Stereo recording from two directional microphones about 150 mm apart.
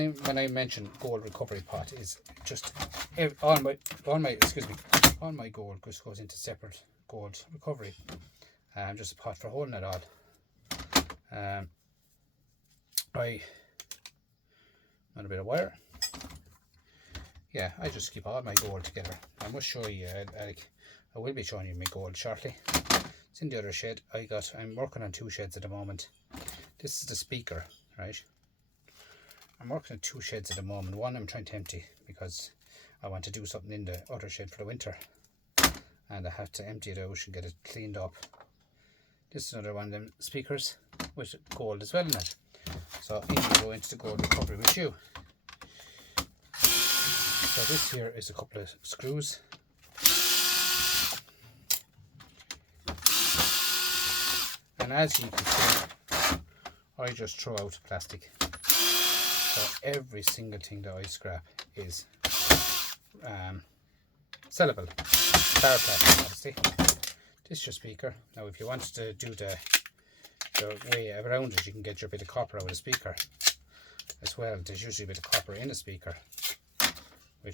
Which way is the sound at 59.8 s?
20° right (ahead or behind).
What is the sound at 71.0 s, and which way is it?
Speech, 25° right (ahead or behind).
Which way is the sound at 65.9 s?
5° right (ahead or behind).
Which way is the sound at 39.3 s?
20° right (ahead or behind).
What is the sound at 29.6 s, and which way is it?
Speech, 15° right (ahead or behind).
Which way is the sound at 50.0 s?
Centre (ahead or behind).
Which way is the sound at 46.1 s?
10° right (ahead or behind).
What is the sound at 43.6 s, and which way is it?
Speech, 25° right (ahead or behind).